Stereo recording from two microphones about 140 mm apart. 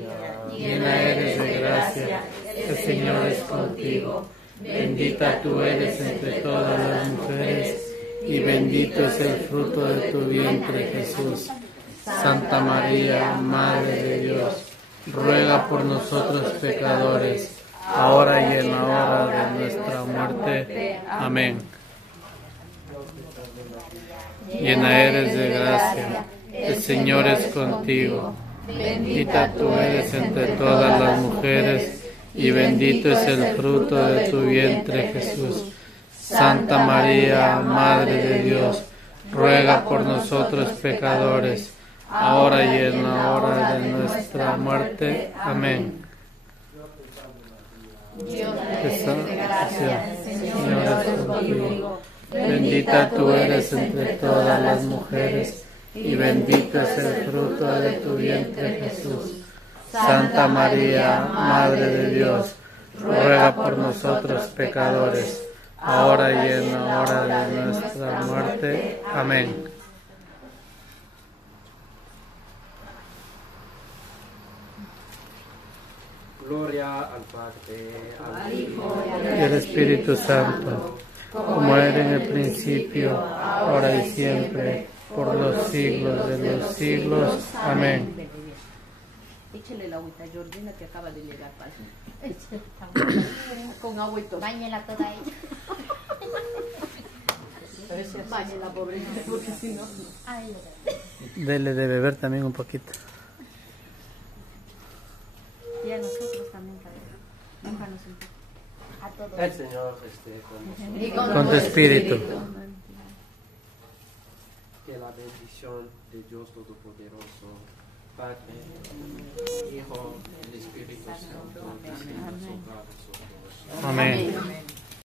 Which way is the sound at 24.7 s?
5° right (ahead or behind).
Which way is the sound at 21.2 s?
Centre (ahead or behind).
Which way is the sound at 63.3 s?
10° right (ahead or behind).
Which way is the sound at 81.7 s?
20° right (ahead or behind).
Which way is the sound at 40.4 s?
10° right (ahead or behind).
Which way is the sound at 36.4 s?
Centre (ahead or behind).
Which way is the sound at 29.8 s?
10° right (ahead or behind).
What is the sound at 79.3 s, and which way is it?
A man's voice, 20° right (ahead or behind).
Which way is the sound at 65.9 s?
20° right (ahead or behind).